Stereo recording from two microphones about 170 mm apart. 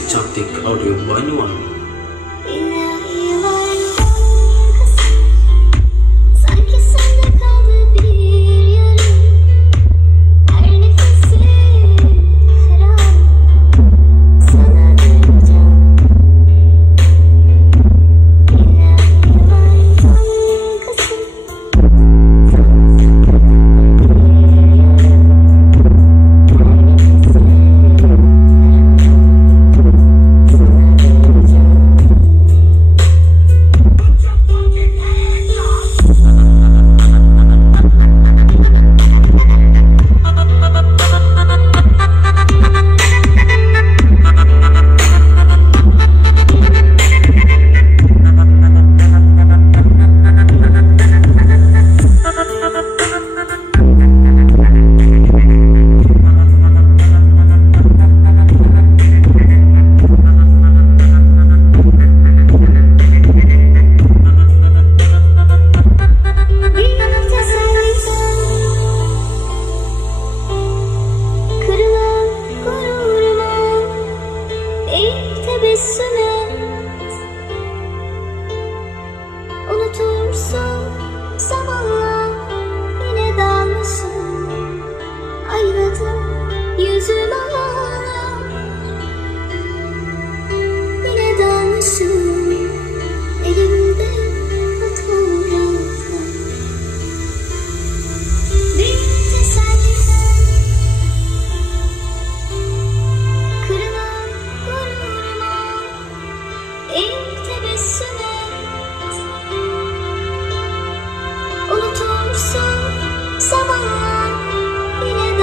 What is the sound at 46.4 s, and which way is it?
Music, 30° left (ahead or behind).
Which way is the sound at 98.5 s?
75° right (ahead or behind).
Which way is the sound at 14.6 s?
5° left (ahead or behind).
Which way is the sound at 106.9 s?
Centre (ahead or behind).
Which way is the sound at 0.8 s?
65° left (ahead or behind).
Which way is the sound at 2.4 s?
45° left (ahead or behind).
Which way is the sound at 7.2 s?
5° left (ahead or behind).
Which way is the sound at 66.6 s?
20° left (ahead or behind).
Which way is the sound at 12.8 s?
Centre (ahead or behind).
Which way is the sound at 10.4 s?
Centre (ahead or behind).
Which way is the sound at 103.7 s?
5° right (ahead or behind).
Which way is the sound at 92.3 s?
70° right (ahead or behind).